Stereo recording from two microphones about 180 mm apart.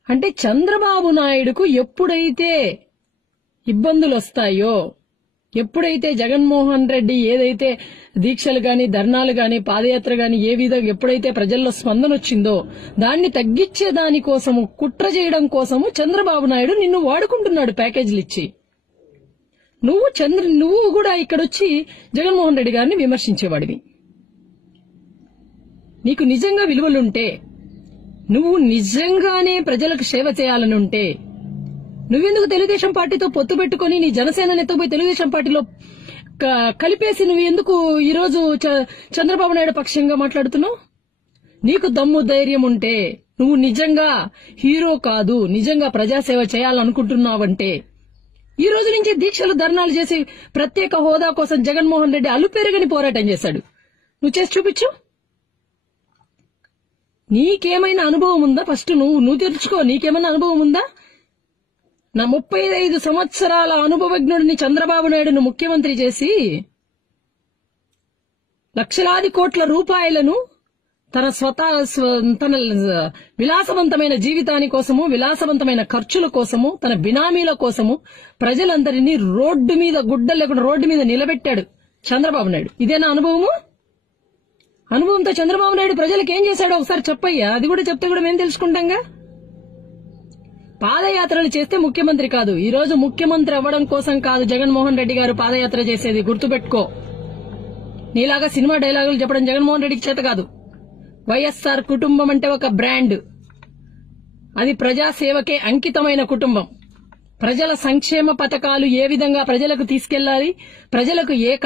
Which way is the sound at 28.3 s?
55° right (ahead or behind).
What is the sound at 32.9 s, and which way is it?
Speech, 55° right (ahead or behind).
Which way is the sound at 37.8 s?
65° right (ahead or behind).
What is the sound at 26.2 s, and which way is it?
Speech, 60° right (ahead or behind).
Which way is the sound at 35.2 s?
65° right (ahead or behind).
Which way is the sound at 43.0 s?
60° right (ahead or behind).